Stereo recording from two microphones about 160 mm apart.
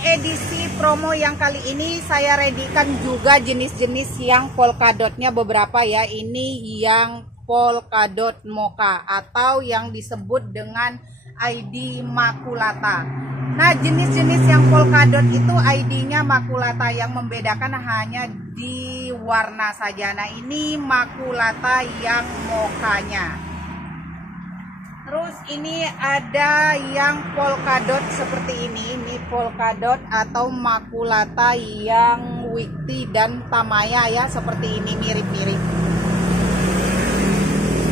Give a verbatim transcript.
Edisi promo yang kali ini saya readykan juga jenis-jenis yang polkadotnya beberapa ya. Ini yang polkadot mocha atau yang disebut dengan I D makulata. Nah, jenis-jenis yang polkadot itu I D-nya makulata, yang membedakan hanya di warna saja. Nah, ini makulata yang mochanya. Terus ini ada yang polkadot seperti ini. Ini polkadot atau makulata yang Wikti dan Tamaya ya, seperti ini, mirip-mirip.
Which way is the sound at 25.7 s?
5° right (ahead or behind).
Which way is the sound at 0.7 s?
15° right (ahead or behind).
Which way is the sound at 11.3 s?
15° right (ahead or behind).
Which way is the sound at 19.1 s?
10° right (ahead or behind).